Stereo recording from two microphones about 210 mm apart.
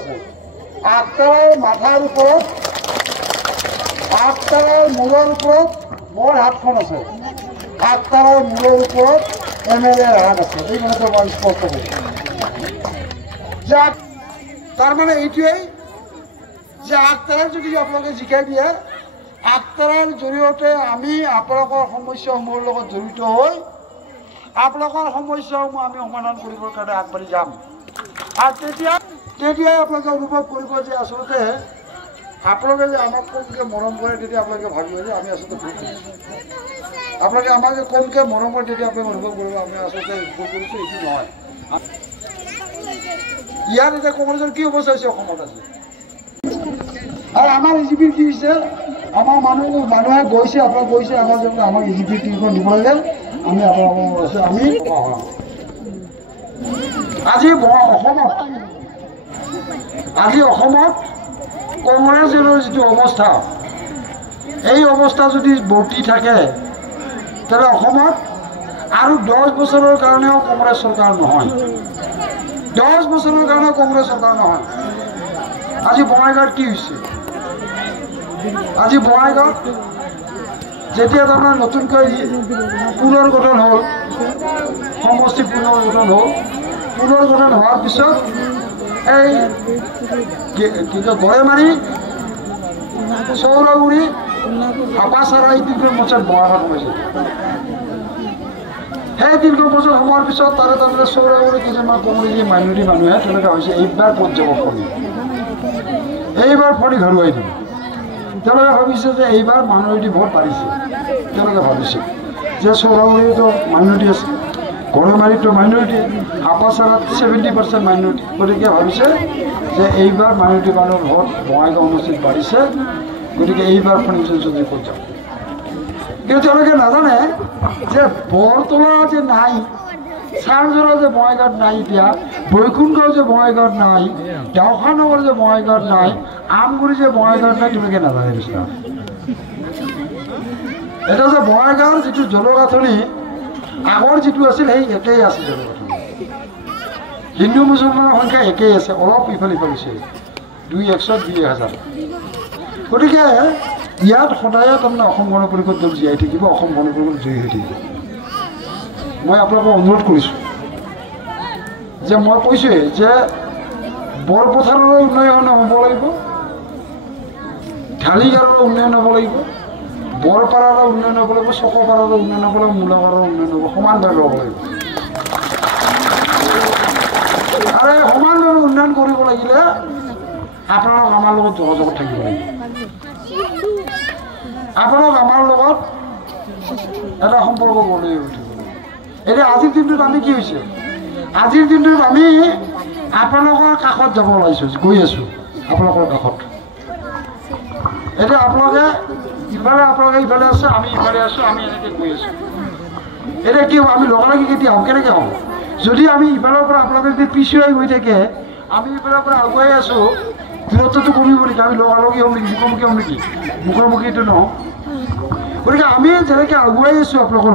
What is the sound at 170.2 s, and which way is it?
A man's voice, 60° right (ahead or behind).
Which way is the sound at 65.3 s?
60° right (ahead or behind).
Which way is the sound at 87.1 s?
65° right (ahead or behind).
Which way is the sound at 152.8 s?
65° right (ahead or behind).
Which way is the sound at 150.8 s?
55° right (ahead or behind).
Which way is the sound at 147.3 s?
60° right (ahead or behind).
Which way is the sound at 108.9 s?
60° right (ahead or behind).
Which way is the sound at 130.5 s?
60° right (ahead or behind).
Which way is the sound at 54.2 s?
50° right (ahead or behind).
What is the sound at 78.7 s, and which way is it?
A man's voice, 60° right (ahead or behind).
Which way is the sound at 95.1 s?
65° right (ahead or behind).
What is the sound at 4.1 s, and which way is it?
A man's voice, 40° right (ahead or behind).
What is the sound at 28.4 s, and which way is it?
A man's voice, 30° right (ahead or behind).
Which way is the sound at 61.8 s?
60° right (ahead or behind).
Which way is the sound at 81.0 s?
65° right (ahead or behind).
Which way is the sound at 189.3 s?
60° right (ahead or behind).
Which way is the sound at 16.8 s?
55° right (ahead or behind).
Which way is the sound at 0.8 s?
40° right (ahead or behind).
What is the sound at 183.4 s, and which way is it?
Children playing, 55° right (ahead or behind).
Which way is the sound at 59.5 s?
60° right (ahead or behind).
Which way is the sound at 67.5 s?
60° right (ahead or behind).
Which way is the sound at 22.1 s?
40° right (ahead or behind).